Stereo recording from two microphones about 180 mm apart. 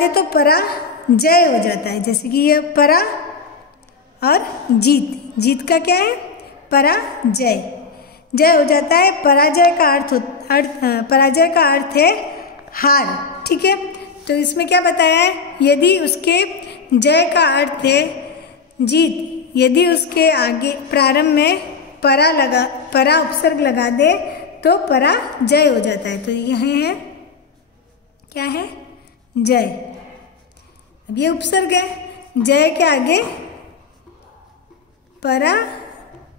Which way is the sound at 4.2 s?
60° left (ahead or behind).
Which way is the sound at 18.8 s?
70° left (ahead or behind).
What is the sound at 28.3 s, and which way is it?
A woman's voice, 65° left (ahead or behind).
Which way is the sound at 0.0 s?
60° left (ahead or behind).